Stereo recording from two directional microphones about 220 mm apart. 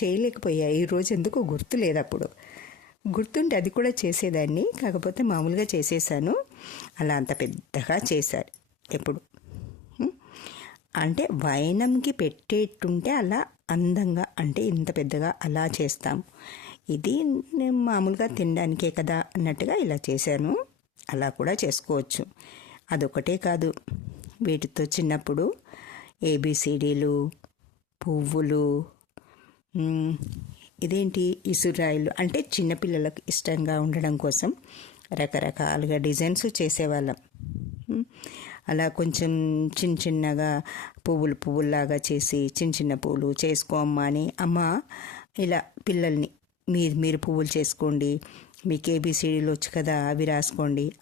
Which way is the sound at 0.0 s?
40° left (ahead or behind).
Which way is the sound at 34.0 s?
40° left (ahead or behind).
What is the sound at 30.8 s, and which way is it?
A woman's voice, 45° left (ahead or behind).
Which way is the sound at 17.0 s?
45° left (ahead or behind).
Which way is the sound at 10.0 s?
45° left (ahead or behind).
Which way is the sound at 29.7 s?
35° left (ahead or behind).